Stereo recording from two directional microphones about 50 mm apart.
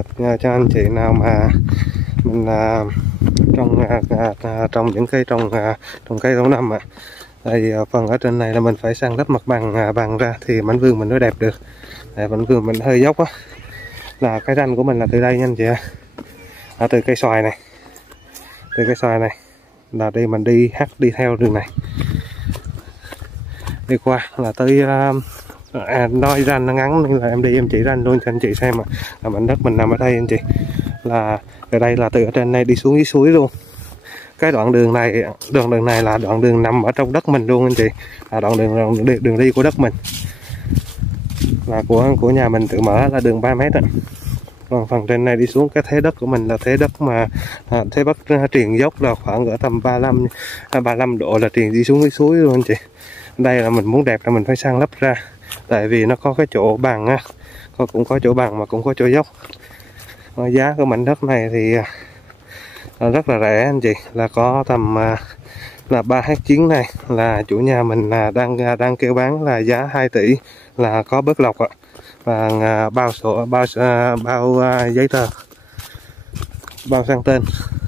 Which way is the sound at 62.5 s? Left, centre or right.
Centre.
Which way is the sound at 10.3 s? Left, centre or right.
Right.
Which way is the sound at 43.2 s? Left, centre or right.
Right.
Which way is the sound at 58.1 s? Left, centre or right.
Centre.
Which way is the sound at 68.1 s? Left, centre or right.
Left.